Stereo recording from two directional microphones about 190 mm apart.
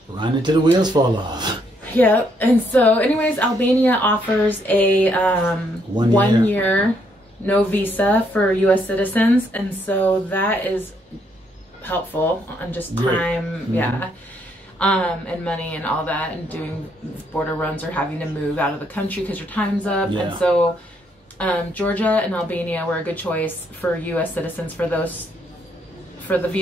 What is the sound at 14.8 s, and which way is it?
Speech, 5° left (ahead or behind).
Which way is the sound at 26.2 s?
10° left (ahead or behind).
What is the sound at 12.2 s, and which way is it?
A woman's voice, 10° left (ahead or behind).